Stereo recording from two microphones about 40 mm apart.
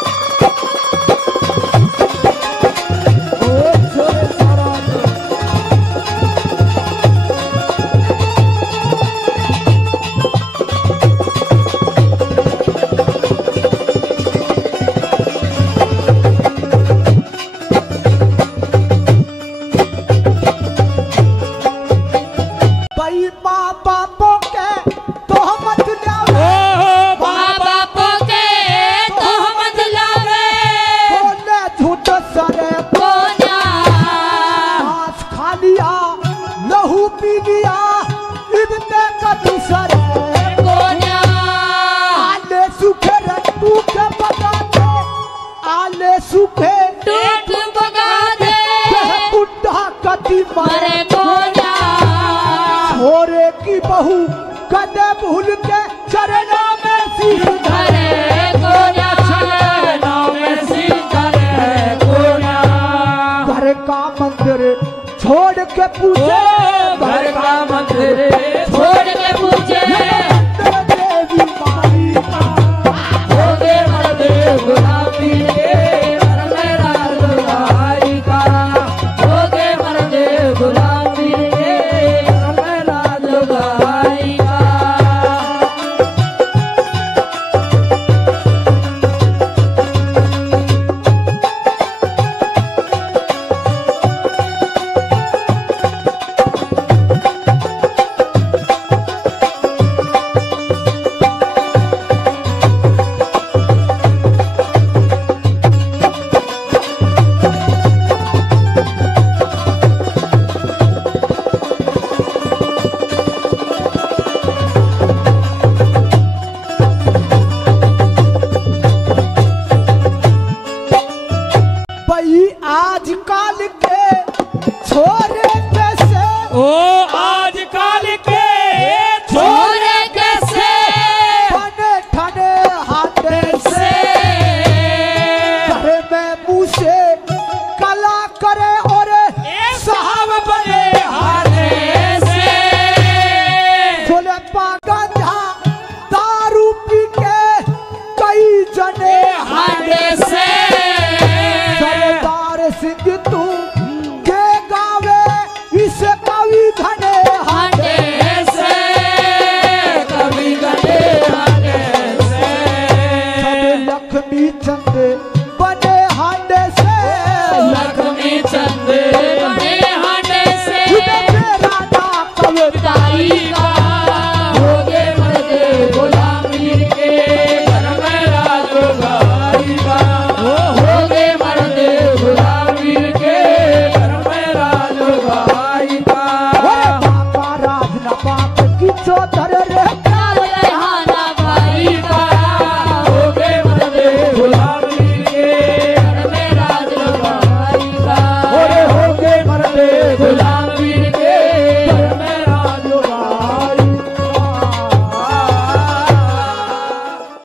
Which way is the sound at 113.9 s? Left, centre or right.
Right.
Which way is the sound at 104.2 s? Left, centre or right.
Centre.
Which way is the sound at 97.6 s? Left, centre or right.
Centre.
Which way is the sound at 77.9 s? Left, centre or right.
Centre.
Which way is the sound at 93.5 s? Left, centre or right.
Centre.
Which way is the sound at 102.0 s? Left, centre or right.
Centre.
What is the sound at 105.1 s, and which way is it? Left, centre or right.
Music, centre.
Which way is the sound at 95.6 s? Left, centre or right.
Centre.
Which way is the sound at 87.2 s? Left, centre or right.
Centre.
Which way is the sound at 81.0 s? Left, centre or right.
Centre.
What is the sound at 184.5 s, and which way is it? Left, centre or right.
Music, centre.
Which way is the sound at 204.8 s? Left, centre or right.
Centre.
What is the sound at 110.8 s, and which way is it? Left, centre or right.
Music, right.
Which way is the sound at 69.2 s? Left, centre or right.
Centre.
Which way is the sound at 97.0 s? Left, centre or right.
Right.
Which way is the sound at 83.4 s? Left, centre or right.
Centre.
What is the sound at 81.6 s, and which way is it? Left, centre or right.
Music, centre.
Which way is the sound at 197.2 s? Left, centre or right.
Centre.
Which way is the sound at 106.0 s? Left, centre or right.
Centre.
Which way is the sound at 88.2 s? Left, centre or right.
Centre.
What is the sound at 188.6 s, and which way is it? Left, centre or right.
Music, centre.